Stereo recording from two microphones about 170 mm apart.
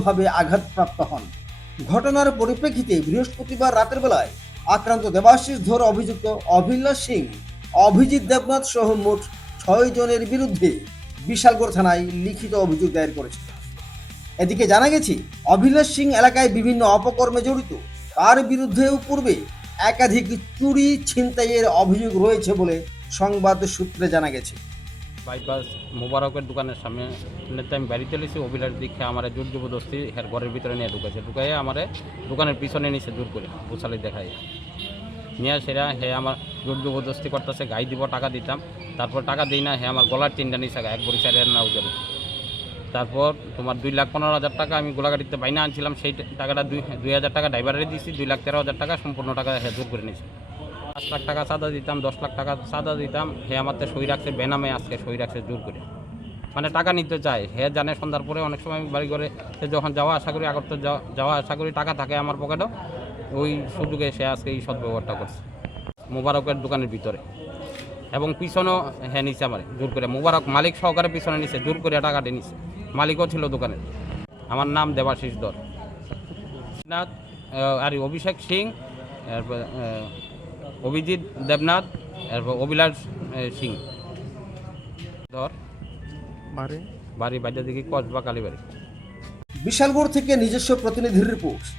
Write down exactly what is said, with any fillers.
ভাবে আঘাতপ্রাপ্ত হন। ঘটনার পরিপ্রেক্ষিতে বৃহস্পতিবার রাতের বেলায় আক্রান্ত দেবাশিস ধর, অভিযুক্ত অভিলাষ সিং, অভিজিৎ দেবনাথ সহ মোট ছয় জনের বিরুদ্ধে বিশালগড় থানায় লিখিত অভিযোগ দায়ের করেছে। এদিকে জানা গেছে, অভিলাষ সিং এলাকায় বিভিন্ন অপকর্মে জড়িত। তার বিরুদ্ধেও পূর্বে একাধিক চুরি ছিনতাইয়ের অভিযোগ রয়েছে বলে সংবাদ সূত্রে জানা গেছে। বাইপাস মোবারকের দোকানের সামনে আমি বাড়িতে এসেছি, অভিলাষ দেখে আমার জোর জবরদস্তি হের ঘরের ভিতরে নিয়ে ঢুকাইছে। ঢুকাইয়ে আমার দোকানের পিছনে নিচে দূর করে উছালি দেখাই নিয়ে সেরা হে আমার জোর জবরদস্তি করতেছে। গাই দিব, টাকা দিতাম, তারপর টাকা দিই না, হে আমার গলার চিনটা নিচে এক বড়ি চারের না উজল। তারপর তোমার দুই লাখ পনেরো হাজার টাকা আমি গোলাঘাটিতে বাইনা আনছিলাম, সেই টাকাটা দুই দুই হাজার টাকা ড্রাইভারে দিয়েছি। দুই লাখ তেরো হাজার টাকা সম্পূর্ণ টাকা হে দূর করে নিয়েছি। পাঁচ লাখ টাকা চাঁদা দিতাম, দশ লাখ টাকা চাঁদা দিতাম, হে আমার তো সই রাখছে বেনামে, আজকে সই রাখছে জোর করে, মানে টাকা নিতে চায়। হে জানে সন্ধ্যার পরে অনেক সময় বাড়ি করে সে যখন যাওয়া আসা করি, আগর তো যাওয়া আসা করি, টাকা থাকে আমার পকেটেও, ওই সুযোগে সে আজকে এই সদ্ব্যবহারটা করছে মোবারকের দোকানের ভিতরে। এবং পিছনেও হ্যাঁ নিচে আমার জোর করে, মোবারক মালিক সহকারে পিছনে নিচে জোর করে টাকাটি নিচে, মালিকও ছিল দোকানে। আমার নাম দেবাশিস ধর, আর অভিষেক সিং, এরপর অভিজিৎ দেবনাথ, এরপর অভিলাষ সিং ধর, বাড়ি বাড়ি বাইরে দিকে কসবা কালীবাড়ি। বিশালগড় থেকে নিজস্ব প্রতিনিধির রিপোর্ট।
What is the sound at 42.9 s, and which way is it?
A man's voice, 20° left (ahead or behind).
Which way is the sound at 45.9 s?
20° left (ahead or behind).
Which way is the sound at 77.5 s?
10° left (ahead or behind).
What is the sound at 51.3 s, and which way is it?
A man's voice, 10° left (ahead or behind).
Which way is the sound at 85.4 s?
10° left (ahead or behind).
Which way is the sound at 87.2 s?
15° left (ahead or behind).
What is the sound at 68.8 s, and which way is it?
A man's voice, 10° left (ahead or behind).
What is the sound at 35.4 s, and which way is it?
A man's voice, 20° left (ahead or behind).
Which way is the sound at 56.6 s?
15° left (ahead or behind).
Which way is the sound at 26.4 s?
20° left (ahead or behind).